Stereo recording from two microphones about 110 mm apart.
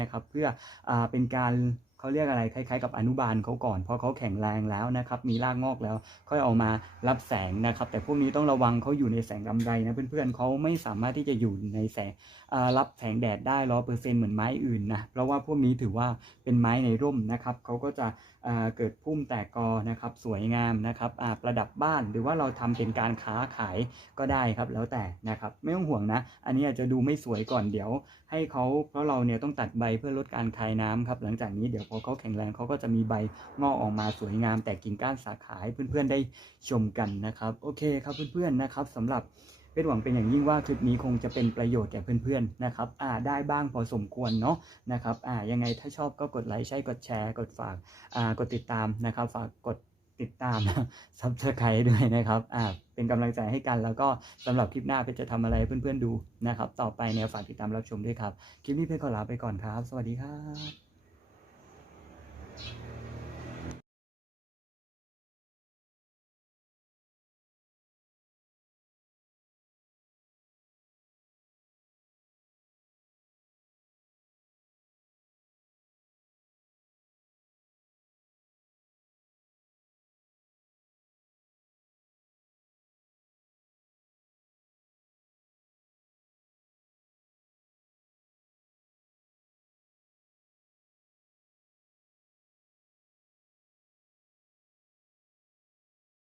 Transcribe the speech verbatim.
นะครับเพื่ออ่าเป็นการเขาเรียกอะไรคล้ายๆกับอนุบาลเขาก่อนเพราะเขาแข็งแรงแล้วนะครับมีรากงอกแล้วค่อยเอามารับแสงนะครับแต่พวกนี้ต้องระวังเขาอยู่ในแสงลำไรนะเพื่อนๆเขาไม่สามารถที่จะอยู่ในแสงรับแสงแดดได้ ร้อยเปอร์เซ็นต์ เหมือนไม้อื่นนะเพราะว่าพวกนี้ถือว่าเป็นไม้ในร่มนะครับเขาก็จะเกิดพุ่มแตกกอนะครับสวยงามนะครับประดับบ้านหรือว่าเราทำเป็นการค้าขายก็ได้ครับแล้วแต่นะครับไม่ต้องห่วงนะอันนี้อาจจะดูไม่สวยก่อนเดี๋ยวให้เขาเพราะเราเนี่ยต้องตัดใบเพื่อลดการคายน้ำครับหลังจากนี้เดี๋ยวพอเขาแข็งแรงเขาก็จะมีใบงอกออกมาสวยงามแต่กิ่งก้านสาขาให้เพื่อนๆได้ชมกันนะครับโอเคครับเพื่อนๆนะครับสำหรับเป็นหวังเป็นอย่างยิ่งว่าคลิปนี้คงจะเป็นประโยชน์แก่เพื่อนๆนะครับอ่าได้บ้างพอสมควรเนาะนะครับอ่ายังไงถ้าชอบก็กดไลค์ใช่กดแชร์กดฝากอ่ากดติดตามนะครับฝากกดติดตามซับสไครบ์ด้วยนะครับอ่าเป็นกำลังใจให้กันแล้วก็สำหรับคลิปหน้าเพชรจะทำอะไรเพื่อนๆดูนะครับต่อไปเนี่ยฝากติดตามรับชมด้วยครับคลิปนี้เพชรขอลาไปก่อนครับสวัสดีครับ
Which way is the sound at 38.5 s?
40° right (ahead or behind).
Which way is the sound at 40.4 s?
45° right (ahead or behind).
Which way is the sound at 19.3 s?
45° right (ahead or behind).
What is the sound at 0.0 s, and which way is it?
Speech, 40° right (ahead or behind).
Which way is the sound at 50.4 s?
30° right (ahead or behind).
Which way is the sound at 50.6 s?
40° right (ahead or behind).